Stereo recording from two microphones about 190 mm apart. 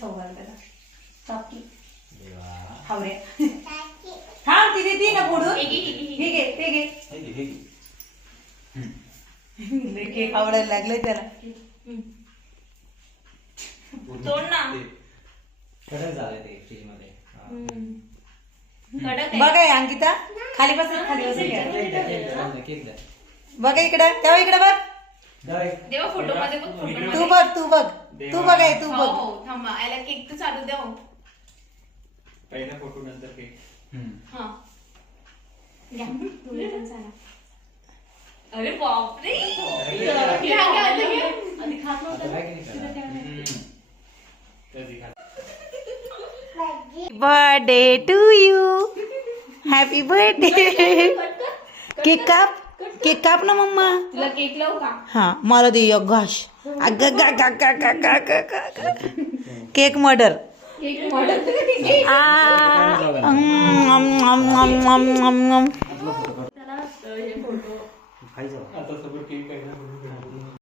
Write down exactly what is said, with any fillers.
सकाळी टाकी हावरे थांब तिथे ती ना फोडून हे घे ते घे केक आवडायला लागलाय त्याला तोड ना कडक झालंय ते फ्रीज मध्ये बघा अंकिता खाली बस खाली बस बघा इकडे तेव्हा इकडे बघ देवा फोटो मध्ये बघ तू बघ तू बघ तू बघ तू बघ थांबा याला केक तर चालू द्या पहिला फोटो नंतर केक हां घ्या तुम्ही पण चला अरे बाप रे घ्या घ्या आधी खात नव्हतं birthday to you happy birthday cake काप केक काप ना मम्मा तुला केक लावू का हां मला दे एक घास अग ग ग ग केक मर्डर केक मर्डर आ अम अम अम अम अम अम त्याला हे फोटो खायचा आता सगळं केक काय ना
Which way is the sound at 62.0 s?
15° left (ahead or behind).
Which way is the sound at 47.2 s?
5° left (ahead or behind).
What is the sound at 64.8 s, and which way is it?
Speech, 5° left (ahead or behind).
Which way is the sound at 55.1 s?
25° left (ahead or behind).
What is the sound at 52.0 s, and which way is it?
A woman's voice, 15° left (ahead or behind).